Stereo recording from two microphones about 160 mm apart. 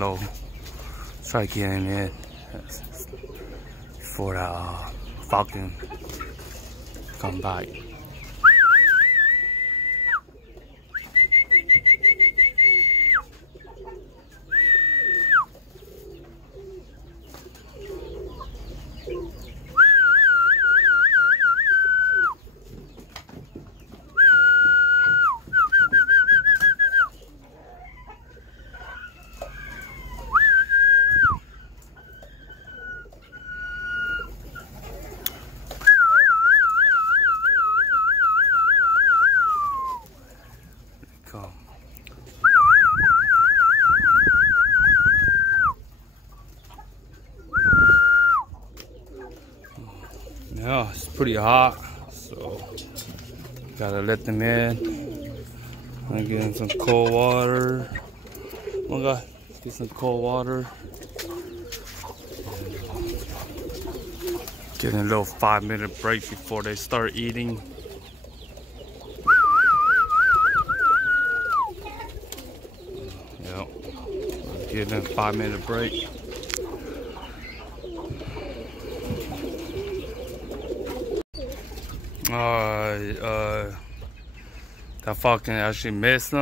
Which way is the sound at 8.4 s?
30° right (ahead or behind).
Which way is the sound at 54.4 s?
20° right (ahead or behind).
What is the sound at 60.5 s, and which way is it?
Speech, 20° right (ahead or behind).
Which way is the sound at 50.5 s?
40° right (ahead or behind).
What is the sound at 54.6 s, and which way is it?
Bird, 40° right (ahead or behind).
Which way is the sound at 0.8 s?
20° right (ahead or behind).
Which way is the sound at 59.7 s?
50° right (ahead or behind).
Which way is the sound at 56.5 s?
55° right (ahead or behind).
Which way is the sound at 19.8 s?
40° right (ahead or behind).